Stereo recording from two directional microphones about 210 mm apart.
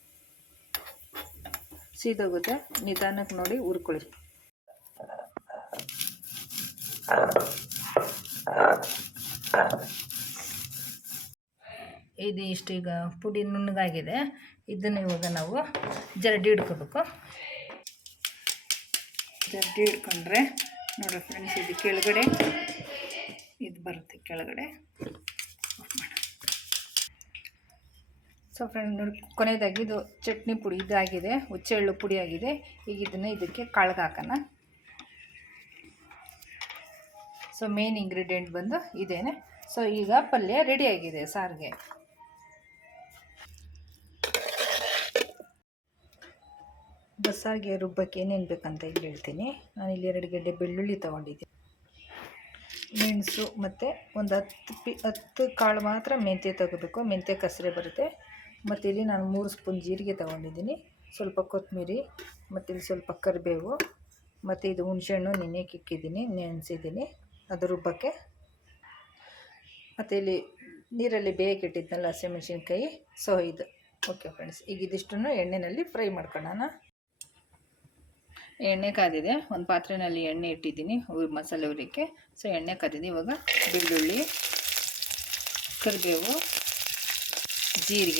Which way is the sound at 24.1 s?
Centre (ahead or behind).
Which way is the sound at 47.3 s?
15° left (ahead or behind).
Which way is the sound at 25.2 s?
40° right (ahead or behind).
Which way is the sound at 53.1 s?
15° left (ahead or behind).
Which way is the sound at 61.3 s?
15° left (ahead or behind).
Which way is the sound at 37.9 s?
10° right (ahead or behind).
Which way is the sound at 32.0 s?
10° left (ahead or behind).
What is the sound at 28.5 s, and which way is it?
A woman's voice, 10° right (ahead or behind).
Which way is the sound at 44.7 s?
25° right (ahead or behind).